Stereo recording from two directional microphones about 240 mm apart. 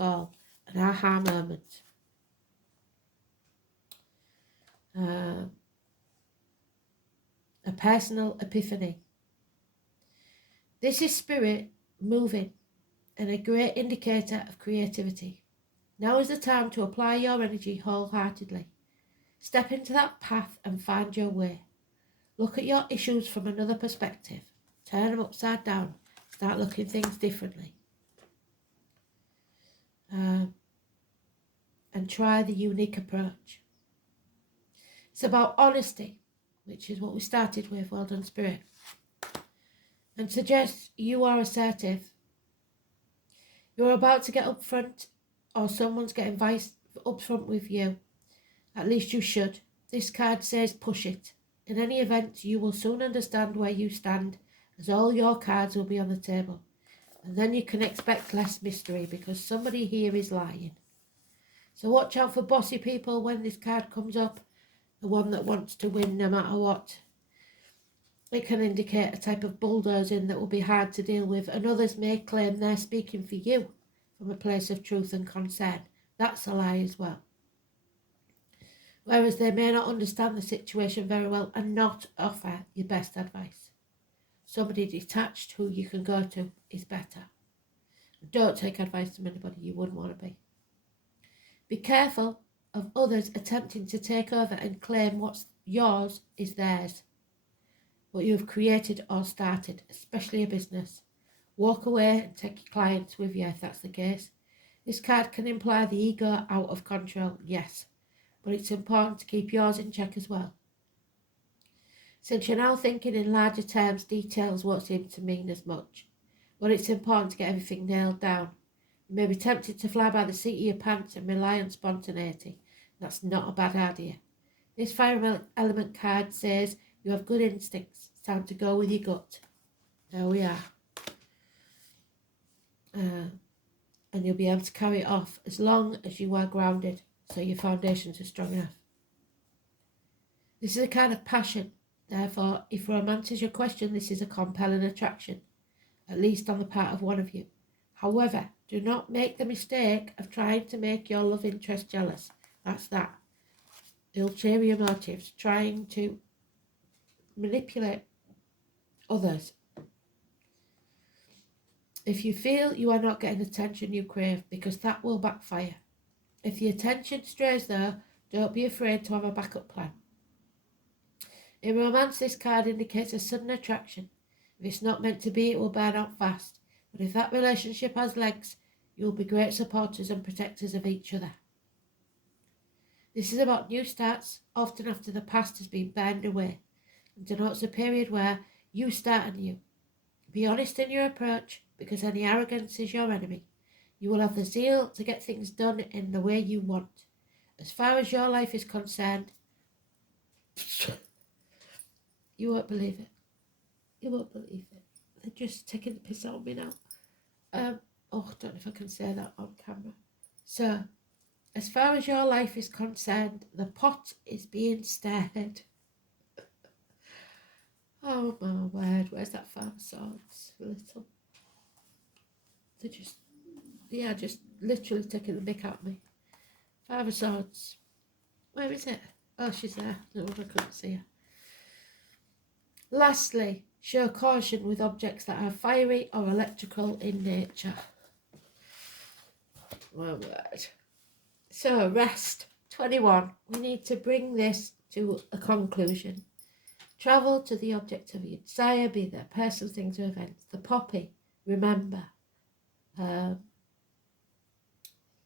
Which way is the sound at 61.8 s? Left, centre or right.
Right.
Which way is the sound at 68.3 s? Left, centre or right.
Right.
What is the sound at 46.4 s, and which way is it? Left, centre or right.
Speech, right.